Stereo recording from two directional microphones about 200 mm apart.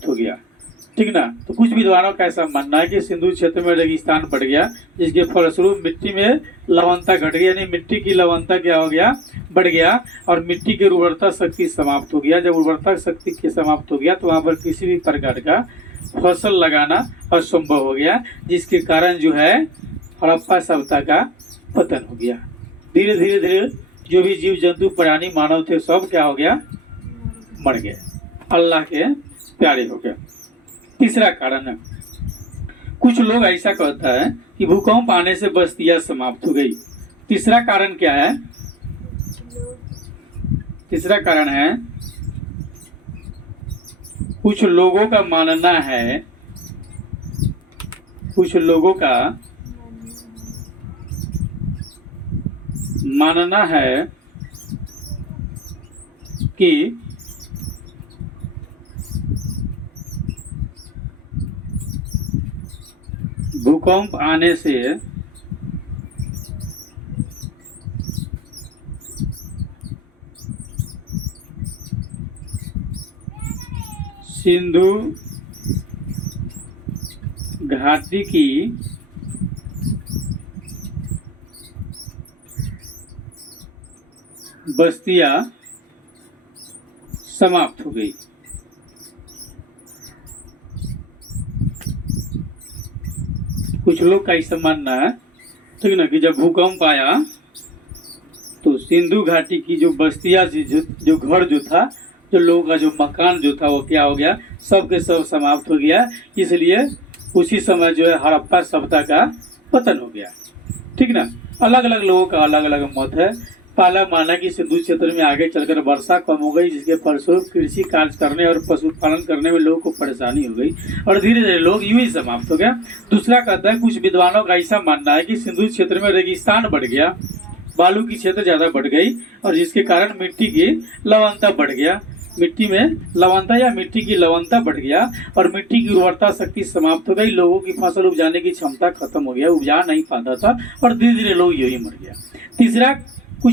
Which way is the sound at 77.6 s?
40° right (ahead or behind).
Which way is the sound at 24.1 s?
40° right (ahead or behind).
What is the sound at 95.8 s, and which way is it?
A man's voice, 40° right (ahead or behind).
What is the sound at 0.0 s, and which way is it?
Mouse, 40° right (ahead or behind).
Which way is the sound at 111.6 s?
40° right (ahead or behind).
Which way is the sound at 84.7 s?
40° right (ahead or behind).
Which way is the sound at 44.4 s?
40° right (ahead or behind).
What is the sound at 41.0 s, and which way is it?
Speech, 40° right (ahead or behind).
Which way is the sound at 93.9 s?
40° right (ahead or behind).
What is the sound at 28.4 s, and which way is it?
Speech, 40° right (ahead or behind).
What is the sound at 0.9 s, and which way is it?
Speech, 40° right (ahead or behind).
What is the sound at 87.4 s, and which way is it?
Speech, 40° right (ahead or behind).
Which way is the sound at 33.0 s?
40° right (ahead or behind).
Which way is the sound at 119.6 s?
40° right (ahead or behind).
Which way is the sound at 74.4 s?
40° right (ahead or behind).